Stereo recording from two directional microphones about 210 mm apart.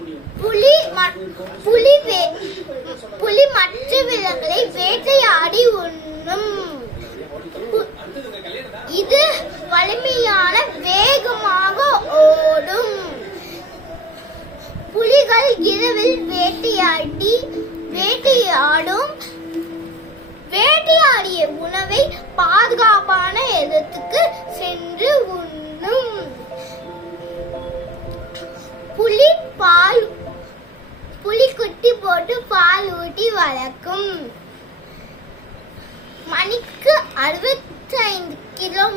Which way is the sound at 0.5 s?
15° right (ahead or behind).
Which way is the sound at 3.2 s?
15° right (ahead or behind).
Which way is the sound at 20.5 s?
20° right (ahead or behind).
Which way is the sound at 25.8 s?
15° right (ahead or behind).